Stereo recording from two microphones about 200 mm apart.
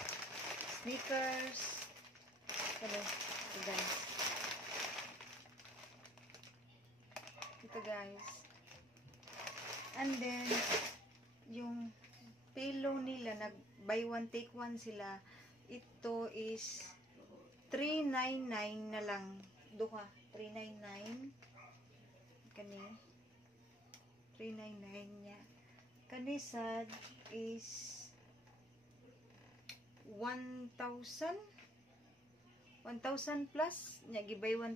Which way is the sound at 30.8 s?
Centre (ahead or behind).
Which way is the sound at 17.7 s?
5° left (ahead or behind).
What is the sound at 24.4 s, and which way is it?
A woman's voice, 5° left (ahead or behind).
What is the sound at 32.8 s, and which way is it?
A woman's voice, 5° left (ahead or behind).